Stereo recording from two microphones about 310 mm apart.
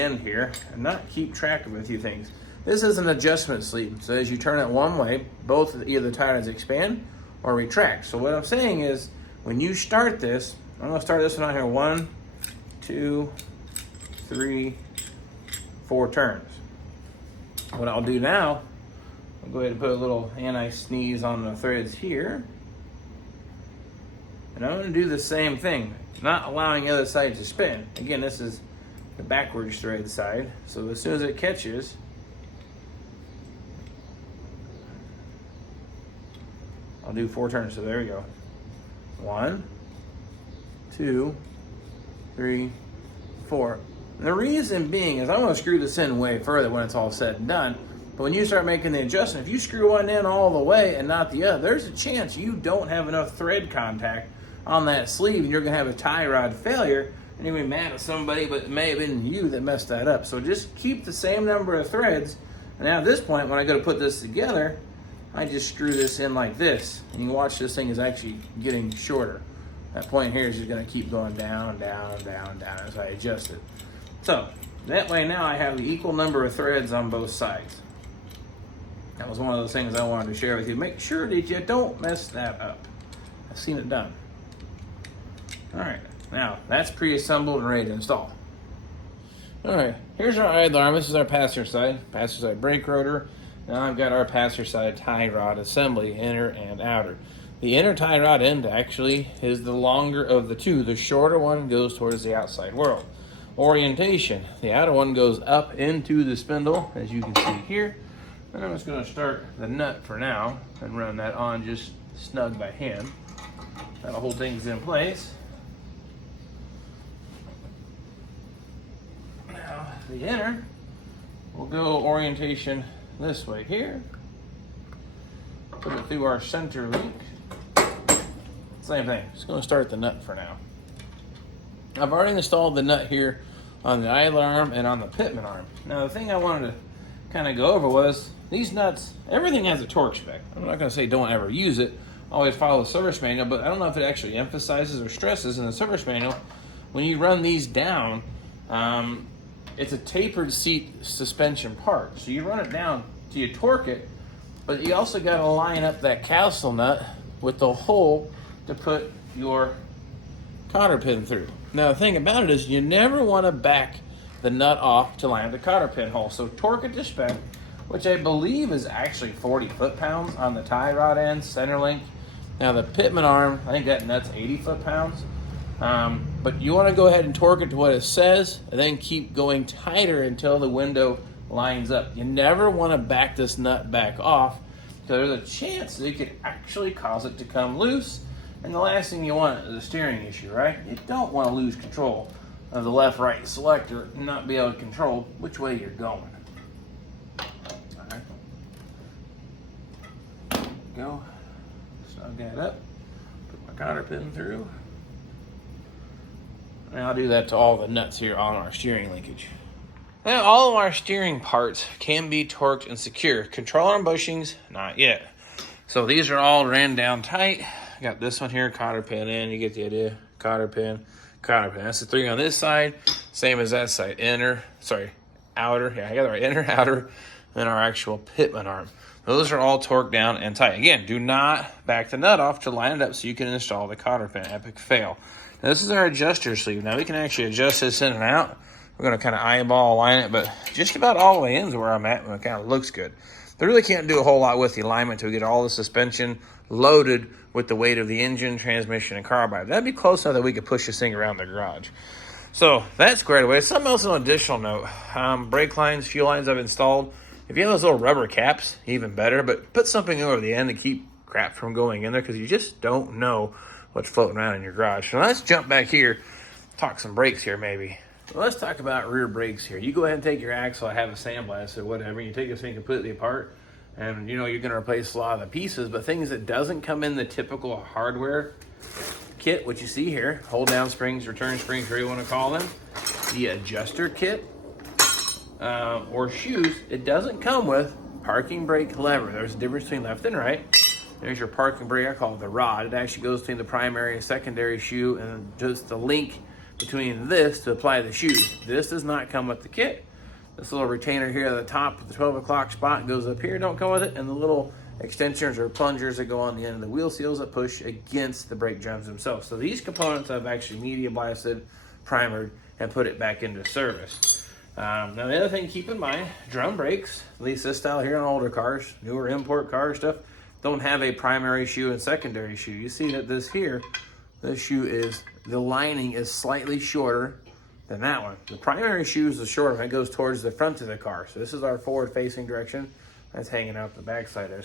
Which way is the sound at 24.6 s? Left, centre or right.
Centre.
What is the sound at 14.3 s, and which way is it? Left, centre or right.
Speech, centre.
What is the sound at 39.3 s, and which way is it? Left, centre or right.
Speech, centre.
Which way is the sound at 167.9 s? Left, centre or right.
Centre.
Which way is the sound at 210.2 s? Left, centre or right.
Centre.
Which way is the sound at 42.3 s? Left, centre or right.
Centre.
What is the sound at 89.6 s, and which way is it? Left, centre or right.
Speech, centre.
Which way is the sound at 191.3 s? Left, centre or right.
Centre.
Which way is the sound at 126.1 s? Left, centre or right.
Centre.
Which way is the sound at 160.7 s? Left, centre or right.
Centre.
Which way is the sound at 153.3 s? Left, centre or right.
Centre.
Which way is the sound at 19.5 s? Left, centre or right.
Centre.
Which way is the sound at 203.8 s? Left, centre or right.
Centre.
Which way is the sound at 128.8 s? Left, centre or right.
Centre.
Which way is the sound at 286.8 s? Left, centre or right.
Centre.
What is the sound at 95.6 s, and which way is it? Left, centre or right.
A man's voice, centre.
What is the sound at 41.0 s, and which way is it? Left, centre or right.
Speech, centre.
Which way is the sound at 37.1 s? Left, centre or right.
Centre.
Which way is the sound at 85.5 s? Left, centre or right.
Centre.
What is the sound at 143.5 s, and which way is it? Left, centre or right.
Speech, centre.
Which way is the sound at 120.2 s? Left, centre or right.
Centre.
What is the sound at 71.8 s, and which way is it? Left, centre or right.
Speech, centre.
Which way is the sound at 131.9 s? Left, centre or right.
Centre.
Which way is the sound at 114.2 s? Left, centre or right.
Centre.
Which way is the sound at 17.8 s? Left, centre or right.
Centre.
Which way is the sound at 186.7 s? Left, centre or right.
Centre.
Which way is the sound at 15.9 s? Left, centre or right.
Centre.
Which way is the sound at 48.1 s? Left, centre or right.
Centre.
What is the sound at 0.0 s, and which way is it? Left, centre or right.
Speech, centre.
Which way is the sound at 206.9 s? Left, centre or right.
Centre.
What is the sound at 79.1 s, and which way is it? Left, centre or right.
Speech, centre.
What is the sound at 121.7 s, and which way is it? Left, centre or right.
A man's voice, centre.